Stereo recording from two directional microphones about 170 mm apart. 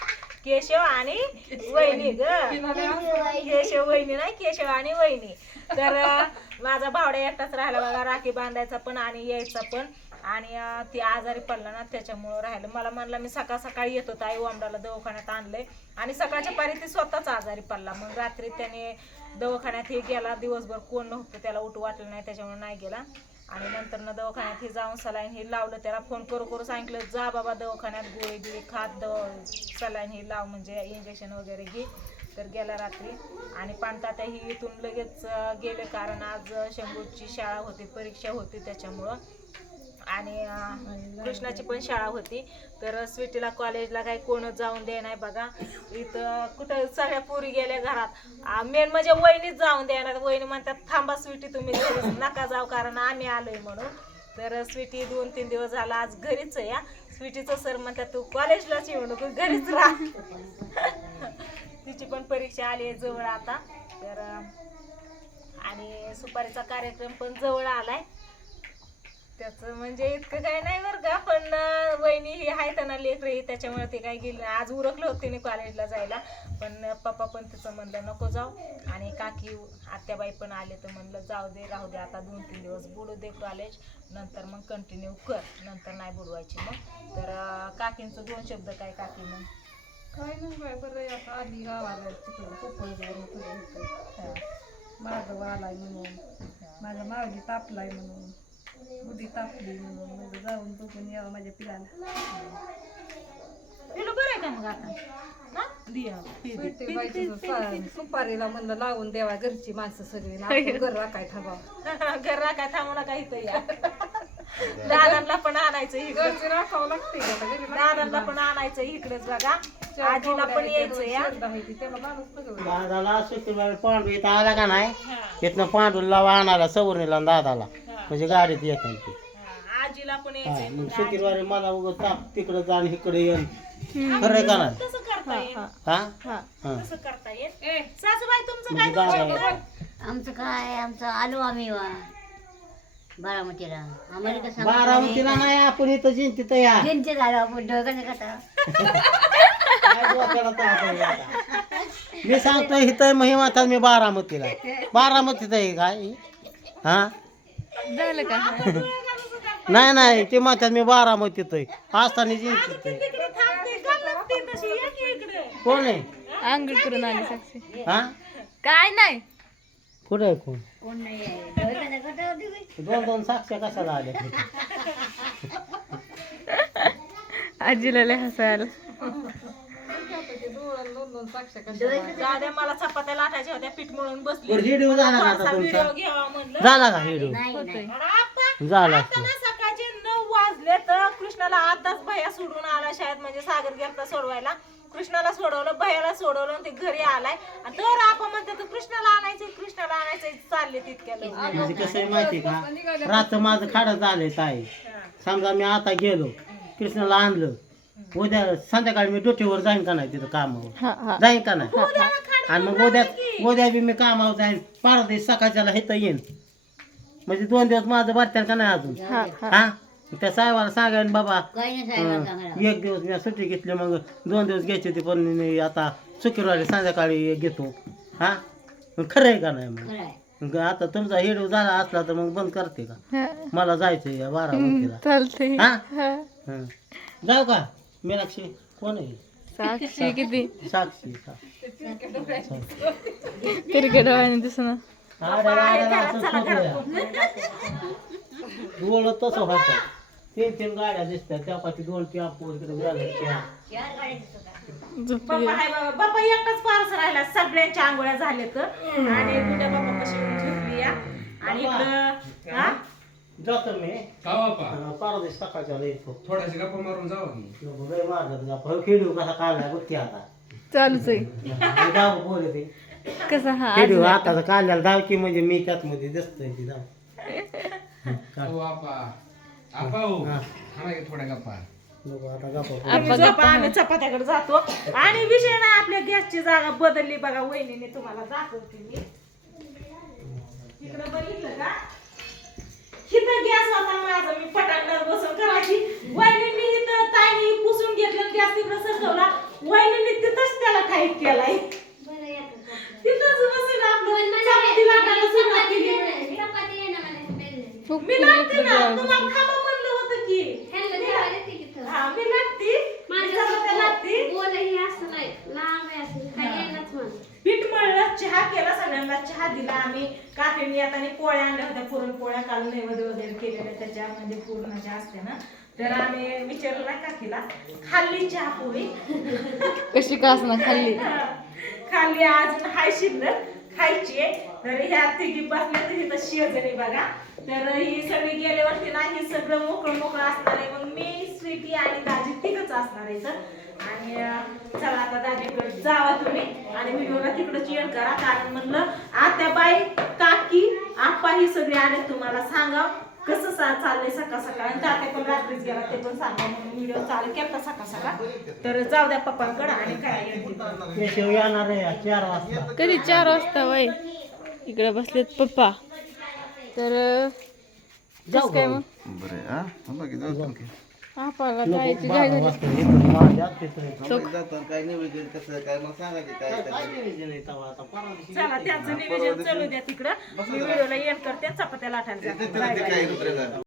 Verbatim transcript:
केशव आणि वहिनी ग, केशव वहिनी नाही, केशव आणि वहिनी. तर माझा भावड्या एकटाच राहिला बघा, राखी बांधायचा पण आणि यायचा पण. आणि ती आजारी पडला ना त्याच्यामुळं राहिलं. मला म्हणलं मी सकाळ सकाळी येत होता, आई ओमडाला दवाखान्यात आणलंय आणि सकाळच्या पारी ती स्वतःच आजारी पडला. मग रात्री त्याने दवाखान्यात हे गेला, दिवसभर कोण नव्हतं, त्याला उठू वाटलं नाही त्याच्यामुळे नाही गेला. आणि नंतर ना दवाखान्यात हे जाऊन सलाईन हे लावलं, त्याला फोन करू करू सांगितलं जा बाबा दवाखान्यात, गोळी गिळी खात दवा सलाईन हे लाव म्हणजे इंजेक्शन वगैरे घे. तर गेला रात्री. आणि पाणतात्या ही इथून लगेच गेले कारण आज शंभूची शाळा होती, परीक्षा होती त्याच्यामुळं. आणि कृष्णाची पण शाळा होती. तर स्वीटीला कॉलेजला काही कोणच जाऊन द्या नाही बघा. इथं कुठं सगळ्या पोरी गेल्या घरात, मेन म्हणजे वहिनीच जाऊन द्यायला. वहिनी म्हणतात थांबा स्वीटी तुम्ही घरी नका जाऊ कारण आम्ही आलोय म्हणून. तर स्वीटी दोन तीन दिवस झाला आज घरीच आहे. या स्वीटीचं सर म्हणतात तू कॉलेजलाच येऊ नको घरीच राहा. तिची पण परीक्षा आली आहे जवळ आता. तर आणि सुपारीचा कार्यक्रम पण जवळ आलाय. त्याचं म्हणजे इतकं काही नाही बरं का, पण वहिनी ही आहे त्यांना लेकरं त्याच्यामुळे ते काही गेलं. आज उरकलं होतं तिने कॉलेजला जायला, पण पप्पा पण तिचं म्हणलं नको जाऊ. आणि काकी आत्याबाई पण आले तर म्हणलं जाऊ दे राहू दे आता दोन तीन दिवस बुडू दे कॉलेज, नंतर मग कंटिन्यू कर, नंतर नाही बुडवायची मग. तर काकींचं दोन शब्द काय काकी मग काय नाही बाय बरं आता आली गावाला तिकडं कोपळ माझं आलाय म्हणून, माझ्या मावली तापलाय म्हणून, बुद्धी तापली म्हणून म्हणजे जाऊन बघून यावं माझ्या पिलाला. पिलो बरं आहे का मग आता? सुपारीला म्हणलं लावून द्यावा घरची माणसं सगळी, घर राखाय थांबावं, घर राखाय थांबू नका इथं या. दादांना पण आणायचं इकडे राखावं लागते, दादांना पण आणायचं इकडेच बघा, आजीला पण यायचं या. दादाला शुक्रवारी पांडू इथं आला का नाही, इथनं पांडूला आणायला सवरणीला दादाला म्हणजे गाडीत येत नाही ते. आजीला पण यायचं शुक्रवारी मला उगाच ताप तिकडे जाण इकडे येऊन खरंय का नाही तसं करता येईल. हा तसं करता येईल. सासूबाई तुमचं काय? आमचं काय आमचं आलो आम्ही बारामतीला. आम्हाला बारामतीला नाही आपण इथं जिंतीत या जिंतीत आलो आपण ढगाने कसा मी सांगतो इथं महिमाता मी बारामतीला बारामतीत आहे काय हा झालं का? नाही नाही ते म्हणतात मी बारामतीत आहे असताना जिंतीत कोण आहे आंघोळ करून आली साक्षी. हा काय नाही कुठे आहे कोण कोण नाही दोन दोन साक्ष्या कशाला आल्या? आजीला लय हसायला. मला चपात्या लाटायच्या होत्या पीठ मळून बसली. व्हिडिओ झाला का तुमचा? झाला का व्हिडिओ? झाला. सकाळचे नऊ वाजले तर कृष्णाला आताच भैया सोडून आला शाळेत, म्हणजे सागर गेलता सोडवायला. कृष्णाला सोडवलं, भैयाला सोडवलं आणि ते घरी आलाय. आणि तर आपण म्हणतो कृष्णाला आणायचं कृष्णाला आणायचं चालले तितक्या. म्हणजे कसं आहे माहिती का, रात्र माझं खाडं झालंय ताई. समजा मी आता गेलो कृष्णाला आणलं, उद्या संध्याकाळी मी ड्युटीवर जाईन का नाही तिथं कामावर, जाईन का नाही, आणि मग उद्या उद्या बी मी कामावर जाईन, पारदेश सकाळच्याला इथं येईन, म्हणजे दोन दिवस माझं भरत्यान का नाही अजून. हा त्या साहेबाला सांगायन बाबा एक दिवस मी सुट्टी घेतली, मग दोन दिवस घ्यायची होती, पण मी आता शुक्रवारी संध्याकाळी घेतो. हा खरं आहे का नाही? मग आता तुमचा हेडू झाला असला तर मग बंद करते का? मला जायचंय या बारामतीला. चालतंय. हा जाऊ का? मीनाक्षी कोण आहे? साक्षी. किती साक्षी तिरकट दिसना डोळ तसं होत. तीन तीन गाड्या दिसतात, त्यापाशी दोन टेम्पो बाप्पा एकटाच फारस राहिला. सगळ्यांच्या आंघोळ्या झाल्या तर आणि बुड्या बाप्पा कशी झोपली या. आणि इकडं हा जातो मी पारदेश सकाळच्या थोड्याशी गप्पा मारून जाऊ. मारलं गप्पा खेळू कसा काढला बघते आता चालूच आहे. गाव बोलते कसा हा खेळू आता काढल्याला धाव की म्हणजे मी त्यात मध्ये दिसतोय ती धाव. आम्ही चपात्याकडे जातो. आणि विषय ना आपल्या गॅसची जागा बदलली बघा, वहिनीने तुम्हाला दाखवते मी. इकडे बघितलं का, इथं गॅस होता माझा, मी पटांगणात बसून करायची. वहिनींनी इथं ताईने पुसून घेतलं, गॅस तिकडे सजवला. वहिनींनी तिथंच त्याला टाईप केलाय, तिथंच बसून आपलं चपाती लाटायला सुरुवात केली. मी लागते ना, तुम्हाला खावा म्हणलं होतं की हा मी लागते, पीठ मळलं, चहा केला, सगळ्यांना चहा दिला. आम्ही काकीने येताना पोळ्या आणल्या होत्या, पुरणपोळ्या काल नैवेद्य वगैरे केलेल्या त्याच्या म्हणजे पूर्णाच्या असते ना, तर आम्ही विचारलं नाही काकीला, खाल्ली चहा पोळी कशी का असणार खाल्ली खाल्ली अजून हाय शिल्लक खायची. तर ह्या तिघी बसल्या तर इथं शेजारी बघा, तर ही सगळी गेल्यावरती ना हे सगळं मोकळं मोकळं असणार आहे. मग मी स्वीटी आणि दाजी तिघच असणार आहे. आणि चला आता दाजीकडे जावा तुम्ही आणि व्हिडिओला तिकडंच एंड करा, कारण म्हणलं आत्याबाई काकी आप्पा ही सगळी आले, तुम्हाला सांगा कसं चाललंय सकाळ सकाळ. आणि तात्या पण रात्रीच गेला ते पण सांगा, म्हणून व्हिडिओ चालू केला सकाळ सकाळ. तर जाऊ द्या पप्पांकडे. आणि काय येणार आहे चार वाजता, कधी चार वाजता वय इकडे बसलेत पप्पा. तर जाऊ काय मग चला त्याचं नियोजन चालू द्या तिकडं, मी व्हिडिओला एंड करते. चपात्या लाटायला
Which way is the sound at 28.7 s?
Centre (ahead or behind).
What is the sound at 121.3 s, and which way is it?
Speech, 20° left (ahead or behind).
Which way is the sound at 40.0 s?
5° right (ahead or behind).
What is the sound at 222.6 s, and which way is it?
A man's voice, 15° left (ahead or behind).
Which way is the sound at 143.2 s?
10° left (ahead or behind).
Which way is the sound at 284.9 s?
5° left (ahead or behind).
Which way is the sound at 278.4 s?
80° left.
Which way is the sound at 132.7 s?
65° right (ahead or behind).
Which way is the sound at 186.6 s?
5° left (ahead or behind).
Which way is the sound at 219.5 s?
10° left (ahead or behind).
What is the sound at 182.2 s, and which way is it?
A woman's voice, 5° right (ahead or behind).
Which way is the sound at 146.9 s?
5° left (ahead or behind).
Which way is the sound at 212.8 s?
10° left (ahead or behind).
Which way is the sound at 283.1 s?
55° right (ahead or behind).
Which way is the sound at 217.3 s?
10° left (ahead or behind).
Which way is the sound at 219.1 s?
15° right (ahead or behind).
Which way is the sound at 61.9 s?
20° left (ahead or behind).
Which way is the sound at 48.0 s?
Centre (ahead or behind).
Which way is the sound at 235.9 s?
10° right (ahead or behind).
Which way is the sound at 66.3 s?
20° left (ahead or behind).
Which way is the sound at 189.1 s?
40° left (ahead or behind).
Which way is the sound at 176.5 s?
20° left (ahead or behind).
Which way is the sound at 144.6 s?
65° right (ahead or behind).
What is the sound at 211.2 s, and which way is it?
A woman's voice, centre (ahead or behind).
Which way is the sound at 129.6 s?
70° left (ahead or behind).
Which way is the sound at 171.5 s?
45° left (ahead or behind).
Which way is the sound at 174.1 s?
50° left (ahead or behind).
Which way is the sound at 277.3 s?
10° right (ahead or behind).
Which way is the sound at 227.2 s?
10° left (ahead or behind).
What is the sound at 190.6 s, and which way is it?
A woman's voice, 10° left (ahead or behind).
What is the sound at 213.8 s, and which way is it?
Speech, 70° right (ahead or behind).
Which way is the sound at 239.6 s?
10° left (ahead or behind).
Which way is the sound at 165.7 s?
5° left (ahead or behind).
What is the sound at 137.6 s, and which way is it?
A woman's voice, 65° left (ahead or behind).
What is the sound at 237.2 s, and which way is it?
Speech, 35° right (ahead or behind).